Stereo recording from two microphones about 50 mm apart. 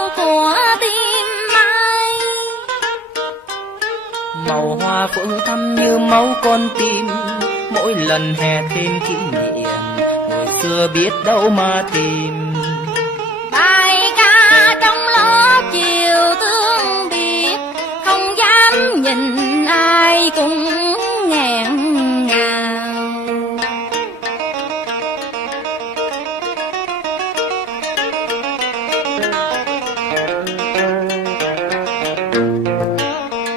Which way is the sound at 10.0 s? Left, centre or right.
Left.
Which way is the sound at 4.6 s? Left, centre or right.
Left.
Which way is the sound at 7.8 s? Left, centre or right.
Left.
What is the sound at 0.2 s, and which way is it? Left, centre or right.
Music, left.